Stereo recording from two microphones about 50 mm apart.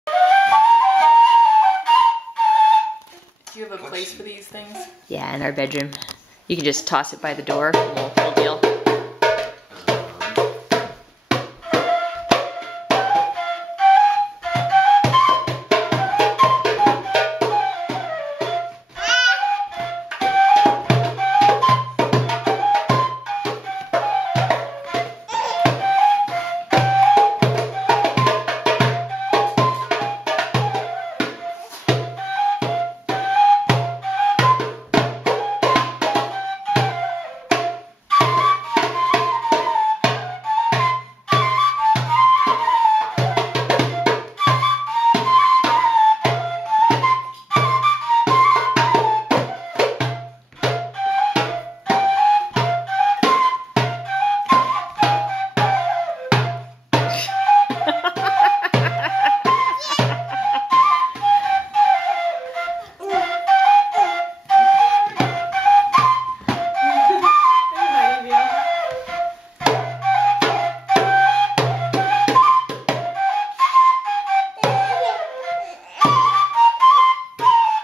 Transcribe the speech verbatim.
Do you have a place for these things? Yeah, in our bedroom. You can just toss it by the door. Full deal.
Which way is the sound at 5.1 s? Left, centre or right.
Left.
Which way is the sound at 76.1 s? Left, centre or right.
Centre.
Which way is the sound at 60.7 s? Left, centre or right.
Centre.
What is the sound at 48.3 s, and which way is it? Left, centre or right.
Flute, centre.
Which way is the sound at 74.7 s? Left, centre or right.
Centre.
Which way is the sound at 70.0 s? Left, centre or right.
Centre.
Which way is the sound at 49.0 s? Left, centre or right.
Centre.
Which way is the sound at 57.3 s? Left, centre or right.
Centre.